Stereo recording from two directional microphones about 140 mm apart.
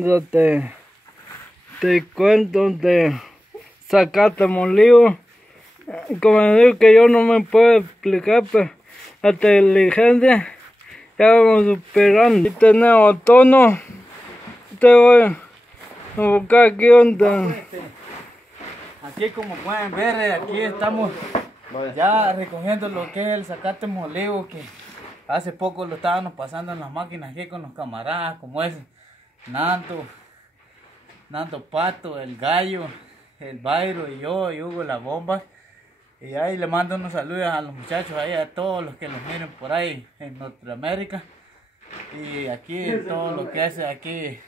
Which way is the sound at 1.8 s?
Centre (ahead or behind).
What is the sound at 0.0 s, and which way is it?
Speech, 15° right (ahead or behind).